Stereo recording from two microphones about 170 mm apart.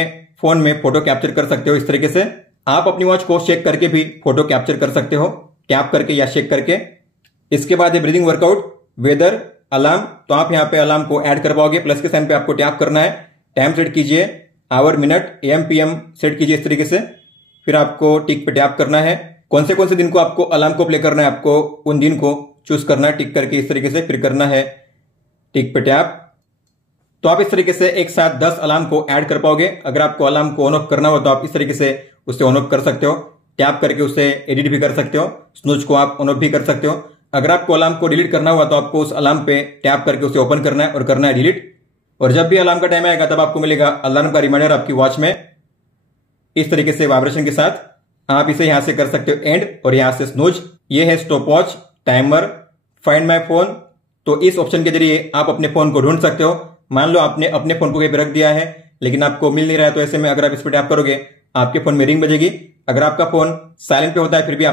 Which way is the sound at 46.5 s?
30° left (ahead or behind).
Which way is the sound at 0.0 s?
35° left (ahead or behind).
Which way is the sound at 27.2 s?
30° left (ahead or behind).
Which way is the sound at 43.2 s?
35° left (ahead or behind).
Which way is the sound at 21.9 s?
30° left (ahead or behind).